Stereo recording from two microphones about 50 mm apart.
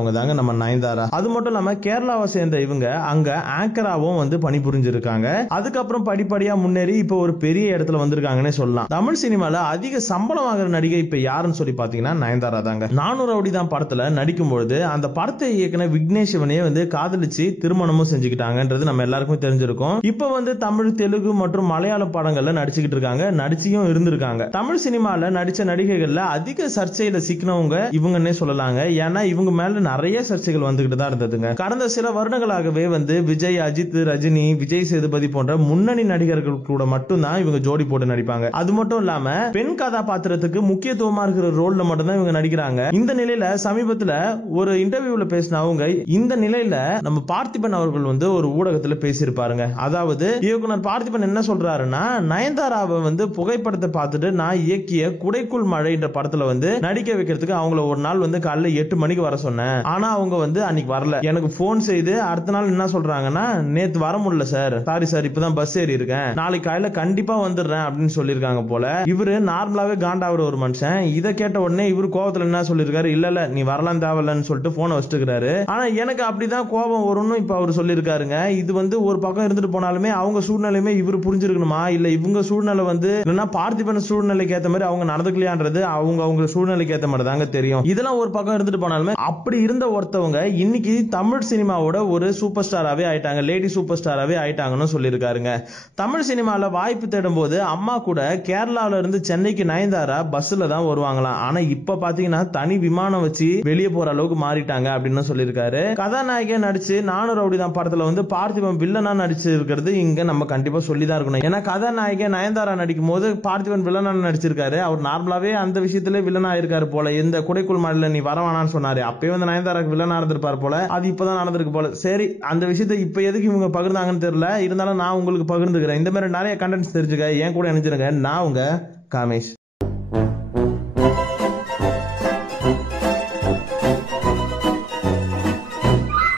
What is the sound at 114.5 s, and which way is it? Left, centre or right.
A man's voice, left.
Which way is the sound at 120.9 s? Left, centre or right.
Left.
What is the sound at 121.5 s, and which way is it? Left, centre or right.
A man's voice, left.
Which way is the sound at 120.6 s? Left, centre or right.
Left.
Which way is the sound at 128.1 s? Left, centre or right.
Left.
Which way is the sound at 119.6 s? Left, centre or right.
Left.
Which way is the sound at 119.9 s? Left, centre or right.
Left.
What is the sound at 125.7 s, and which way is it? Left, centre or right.
A man's voice, left.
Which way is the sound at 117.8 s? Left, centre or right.
Left.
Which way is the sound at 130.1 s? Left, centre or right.
Centre.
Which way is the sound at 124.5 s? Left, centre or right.
Centre.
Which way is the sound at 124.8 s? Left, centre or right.
Left.